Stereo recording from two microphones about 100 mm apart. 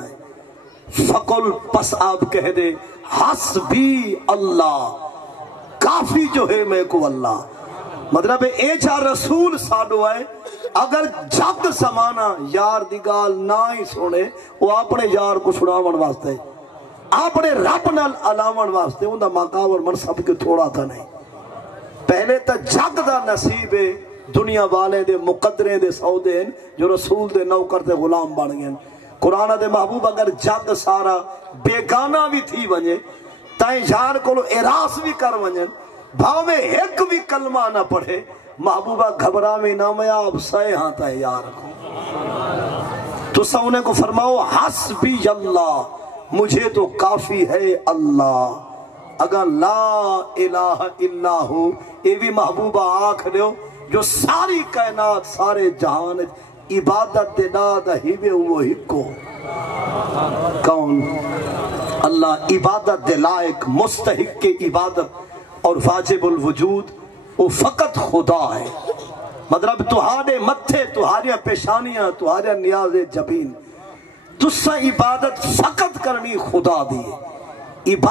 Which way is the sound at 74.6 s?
25° left (ahead or behind).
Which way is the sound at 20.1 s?
30° left (ahead or behind).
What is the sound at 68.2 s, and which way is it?
Music, 20° left (ahead or behind).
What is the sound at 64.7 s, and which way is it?
Music, 25° left (ahead or behind).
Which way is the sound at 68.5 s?
40° left (ahead or behind).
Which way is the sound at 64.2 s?
65° right (ahead or behind).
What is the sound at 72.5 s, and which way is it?
A man's voice, 40° left (ahead or behind).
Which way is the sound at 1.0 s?
25° left (ahead or behind).